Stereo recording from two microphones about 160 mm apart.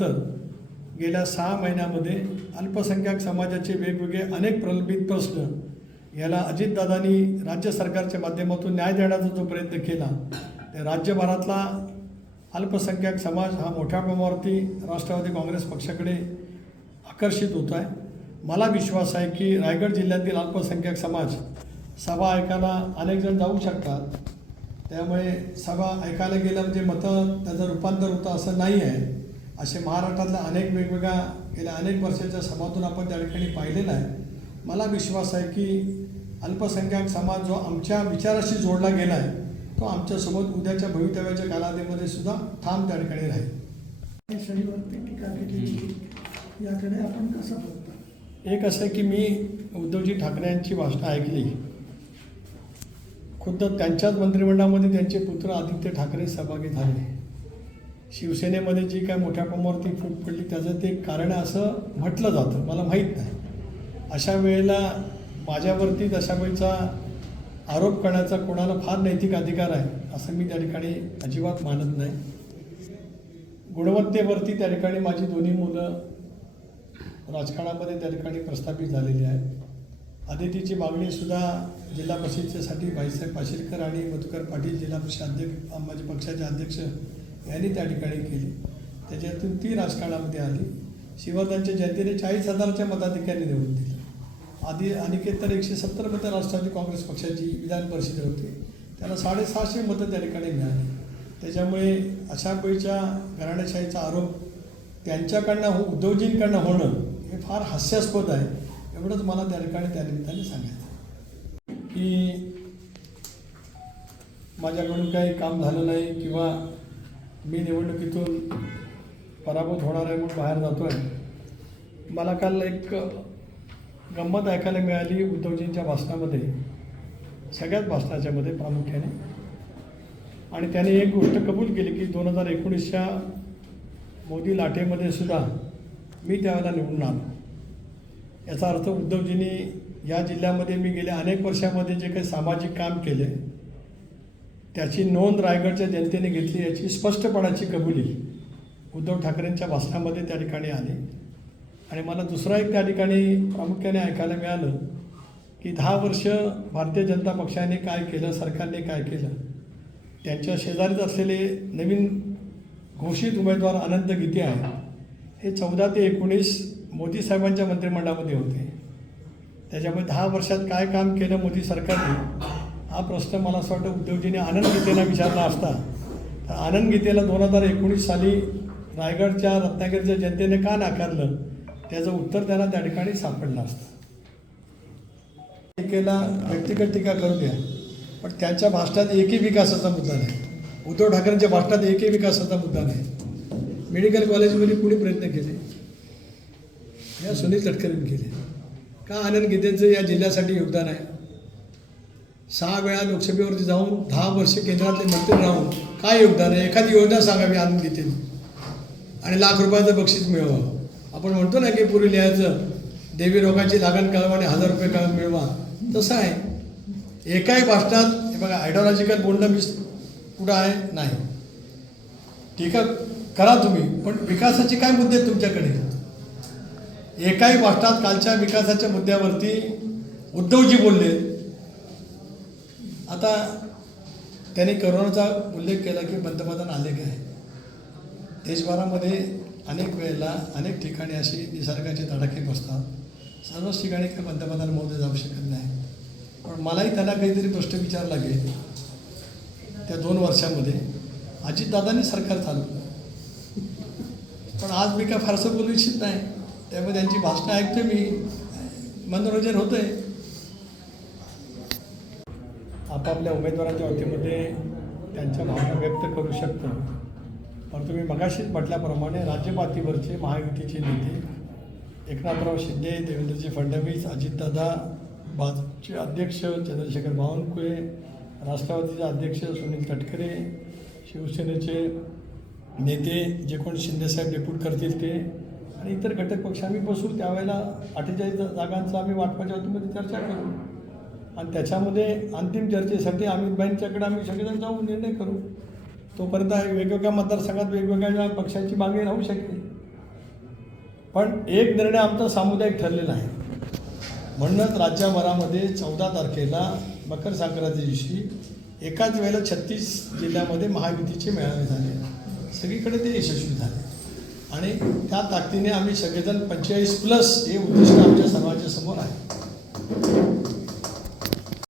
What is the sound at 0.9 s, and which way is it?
A man's voice, 5° left (ahead or behind).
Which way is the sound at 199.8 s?
15° left (ahead or behind).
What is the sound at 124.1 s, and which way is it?
A man's voice, 5° left (ahead or behind).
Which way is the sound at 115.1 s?
10° left (ahead or behind).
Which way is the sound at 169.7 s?
10° left (ahead or behind).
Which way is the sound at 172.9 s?
10° left (ahead or behind).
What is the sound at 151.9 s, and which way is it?
A man's voice, 5° left (ahead or behind).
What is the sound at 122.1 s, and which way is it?
A man's voice, 10° left (ahead or behind).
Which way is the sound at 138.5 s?
10° left (ahead or behind).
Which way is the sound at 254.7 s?
10° left (ahead or behind).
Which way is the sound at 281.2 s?
5° left (ahead or behind).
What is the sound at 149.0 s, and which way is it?
A man's voice, 10° left (ahead or behind).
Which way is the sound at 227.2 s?
10° left (ahead or behind).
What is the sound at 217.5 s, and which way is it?
A man's voice, 10° left (ahead or behind).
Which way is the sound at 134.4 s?
10° left (ahead or behind).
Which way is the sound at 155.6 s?
5° left (ahead or behind).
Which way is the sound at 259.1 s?
10° left (ahead or behind).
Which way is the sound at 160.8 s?
10° left (ahead or behind).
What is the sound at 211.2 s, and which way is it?
A man's voice, 5° left (ahead or behind).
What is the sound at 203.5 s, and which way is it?
A man's voice, 15° left (ahead or behind).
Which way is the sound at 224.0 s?
10° left (ahead or behind).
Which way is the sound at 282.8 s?
5° left (ahead or behind).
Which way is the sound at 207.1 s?
10° left (ahead or behind).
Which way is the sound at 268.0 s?
5° left (ahead or behind).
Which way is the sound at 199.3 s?
5° left (ahead or behind).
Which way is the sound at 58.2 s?
Centre (ahead or behind).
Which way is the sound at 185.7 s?
10° left (ahead or behind).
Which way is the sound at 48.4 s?
10° left (ahead or behind).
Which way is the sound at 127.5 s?
5° left (ahead or behind).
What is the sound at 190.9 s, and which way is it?
A man's voice, centre (ahead or behind).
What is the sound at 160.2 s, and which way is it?
A man's voice, 10° left (ahead or behind).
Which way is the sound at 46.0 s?
60° left (ahead or behind).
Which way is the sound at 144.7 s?
10° left (ahead or behind).